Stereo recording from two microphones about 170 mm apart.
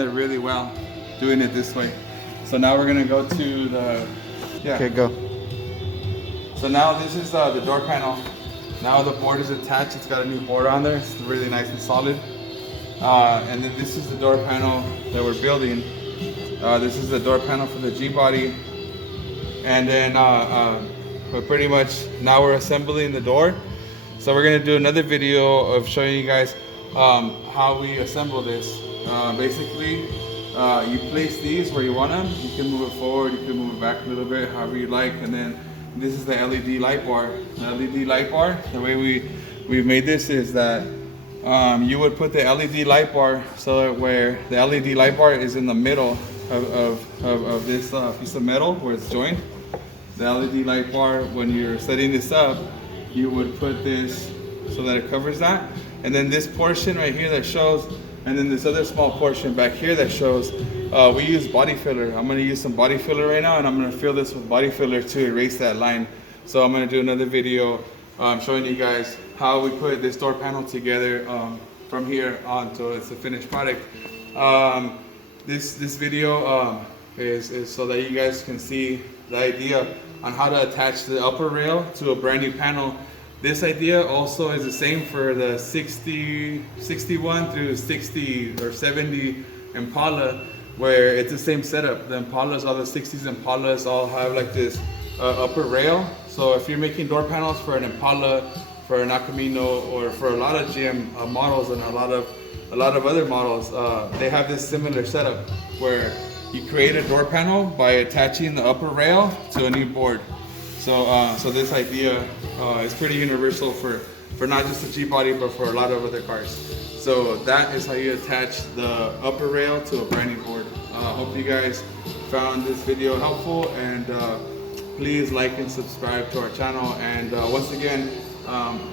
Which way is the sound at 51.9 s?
35° right (ahead or behind).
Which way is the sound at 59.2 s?
45° right (ahead or behind).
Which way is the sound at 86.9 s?
15° right (ahead or behind).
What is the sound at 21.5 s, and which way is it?
A man's voice, 45° right (ahead or behind).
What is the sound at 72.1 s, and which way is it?
Speech, 15° right (ahead or behind).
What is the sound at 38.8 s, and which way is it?
A man's voice, 50° right (ahead or behind).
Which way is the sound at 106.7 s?
60° right (ahead or behind).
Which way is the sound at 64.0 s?
45° right (ahead or behind).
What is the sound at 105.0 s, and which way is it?
A man's voice, 15° right (ahead or behind).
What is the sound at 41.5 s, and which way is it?
Speech, 55° right (ahead or behind).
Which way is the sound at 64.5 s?
45° right (ahead or behind).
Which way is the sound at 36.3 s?
35° right (ahead or behind).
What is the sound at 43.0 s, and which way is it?
A man's voice, 55° right (ahead or behind).